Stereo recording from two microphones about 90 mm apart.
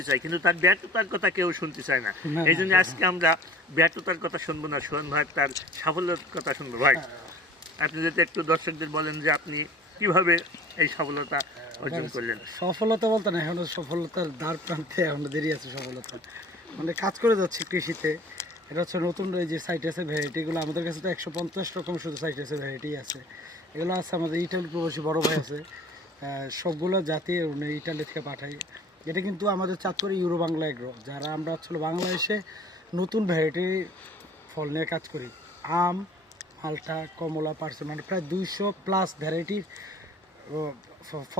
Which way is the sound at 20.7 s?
30° right (ahead or behind).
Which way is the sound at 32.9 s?
55° right (ahead or behind).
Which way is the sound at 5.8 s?
35° right (ahead or behind).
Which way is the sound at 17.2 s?
30° right (ahead or behind).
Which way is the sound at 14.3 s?
30° right (ahead or behind).